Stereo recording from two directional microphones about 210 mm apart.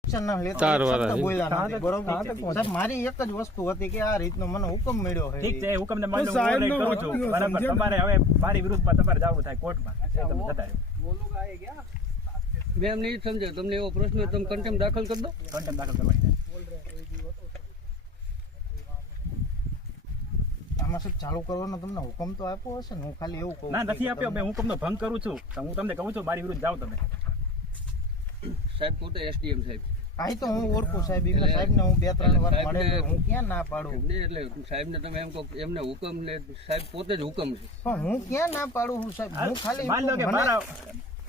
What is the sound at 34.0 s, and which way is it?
Speech, 30° right (ahead or behind).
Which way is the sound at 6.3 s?
5° left (ahead or behind).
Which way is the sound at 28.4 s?
25° right (ahead or behind).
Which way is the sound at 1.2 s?
10° left (ahead or behind).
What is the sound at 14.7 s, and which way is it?
Speech, 25° right (ahead or behind).